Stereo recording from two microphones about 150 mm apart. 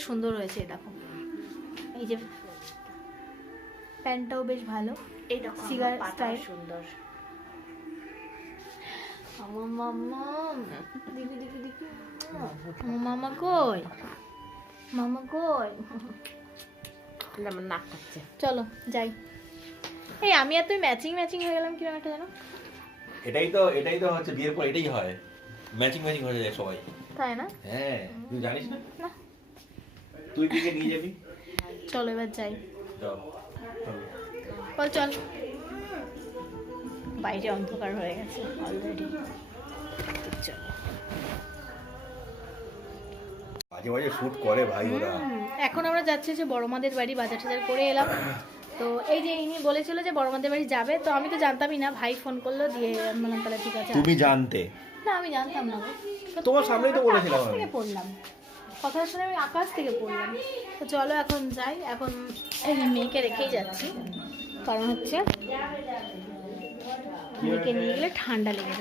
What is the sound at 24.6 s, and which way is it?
Speech, 35° left (ahead or behind).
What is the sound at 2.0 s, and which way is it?
Speech, centre (ahead or behind).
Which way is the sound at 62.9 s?
5° right (ahead or behind).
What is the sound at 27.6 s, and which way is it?
Speech, 25° left (ahead or behind).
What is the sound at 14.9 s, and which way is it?
A woman's voice, 10° right (ahead or behind).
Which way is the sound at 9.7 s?
15° right (ahead or behind).